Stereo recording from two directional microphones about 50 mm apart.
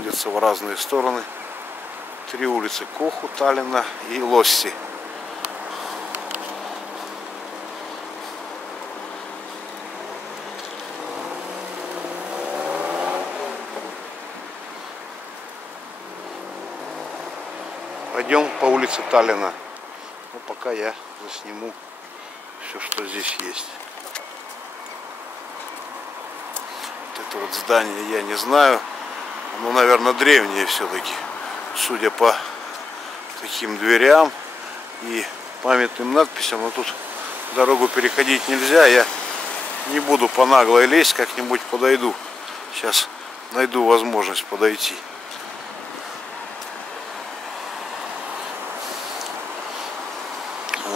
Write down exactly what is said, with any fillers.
в разные стороны. Три улицы: Коху, Таллина и Лосси. Пойдем по улице Таллина. Но пока я засниму все, что здесь есть. Вот это вот здание я не знаю. Оно, наверное, древнее все-таки. Судя по таким дверям и памятным надписям. Но тут дорогу переходить нельзя. Я не буду по наглой лезть, как-нибудь подойду. Сейчас найду возможность подойти.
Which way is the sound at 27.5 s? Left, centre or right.
Centre.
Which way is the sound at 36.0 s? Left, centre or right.
Centre.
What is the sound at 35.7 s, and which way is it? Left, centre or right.
Speech, centre.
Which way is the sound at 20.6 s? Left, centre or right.
Centre.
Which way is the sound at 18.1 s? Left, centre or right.
Centre.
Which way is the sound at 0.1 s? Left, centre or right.
Centre.